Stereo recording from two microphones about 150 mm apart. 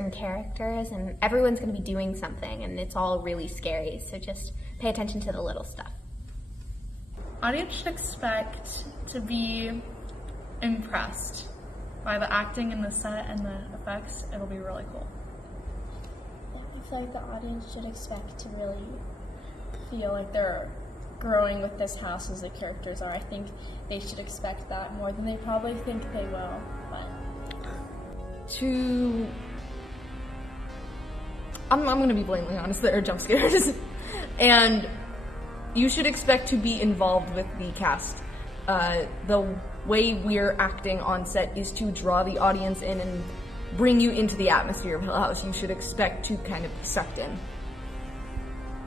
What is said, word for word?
characters, and everyone's going to be doing something, and it's all really scary, so just pay attention to the little stuff. Audience should expect to be impressed by the acting and the set and the effects. It'll be really cool. I feel like the audience should expect to really feel like they're growing with this house as the characters are. I think they should expect that more than they probably think they will. But to I'm, I'm gonna be blatantly honest, there are jump scares. And you should expect to be involved with the cast. Uh, the way we're acting on set is to draw the audience in and bring you into the atmosphere of Hill House. You should expect to kind of be sucked in.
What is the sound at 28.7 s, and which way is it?
Music, centre (ahead or behind).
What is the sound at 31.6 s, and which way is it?
Speech, 10° left (ahead or behind).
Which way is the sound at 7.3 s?
10° right (ahead or behind).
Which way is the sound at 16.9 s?
25° left (ahead or behind).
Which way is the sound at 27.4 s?
Centre (ahead or behind).